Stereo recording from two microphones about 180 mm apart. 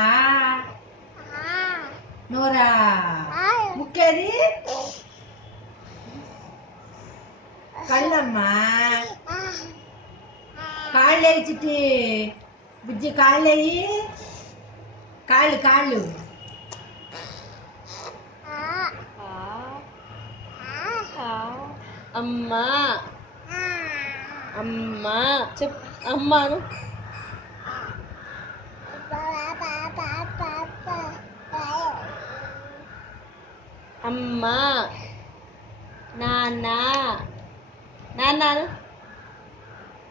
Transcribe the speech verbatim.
Ah. Nora. Mukkedi. Kallamma. Kalle chitti. Bujji kalle. Kalu kalu. Amma. Amma. Cep. Amma nu. Amma. Nana. Nana nu.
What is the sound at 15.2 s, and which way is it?
A woman's voice, 30° left (ahead or behind).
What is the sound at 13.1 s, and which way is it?
A woman's voice, 25° left (ahead or behind).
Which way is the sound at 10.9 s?
25° left (ahead or behind).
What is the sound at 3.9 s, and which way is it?
A woman's voice, 25° left (ahead or behind).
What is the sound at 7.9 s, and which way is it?
A woman's voice, 20° left (ahead or behind).